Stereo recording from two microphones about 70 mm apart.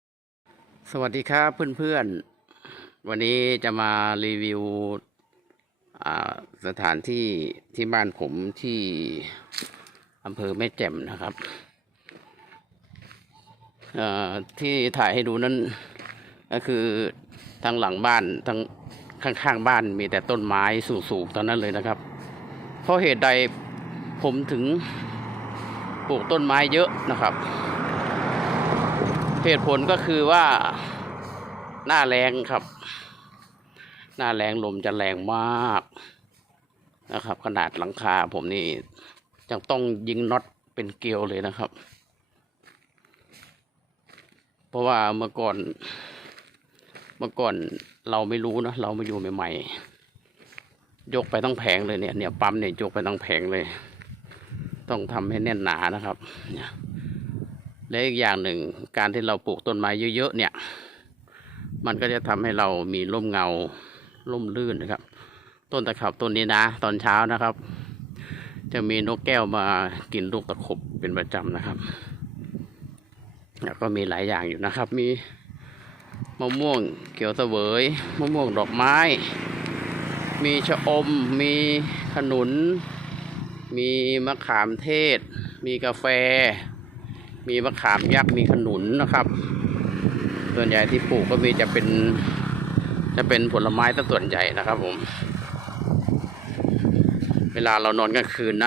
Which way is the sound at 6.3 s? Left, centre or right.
Right.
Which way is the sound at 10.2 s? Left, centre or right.
Right.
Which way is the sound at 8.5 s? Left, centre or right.
Right.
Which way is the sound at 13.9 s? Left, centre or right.
Centre.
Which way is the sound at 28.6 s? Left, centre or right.
Right.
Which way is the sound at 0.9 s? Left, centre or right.
Right.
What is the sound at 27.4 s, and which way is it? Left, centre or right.
Speech, centre.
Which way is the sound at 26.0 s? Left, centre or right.
Centre.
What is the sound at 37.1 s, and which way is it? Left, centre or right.
Speech, centre.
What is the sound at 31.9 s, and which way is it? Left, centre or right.
Speech, centre.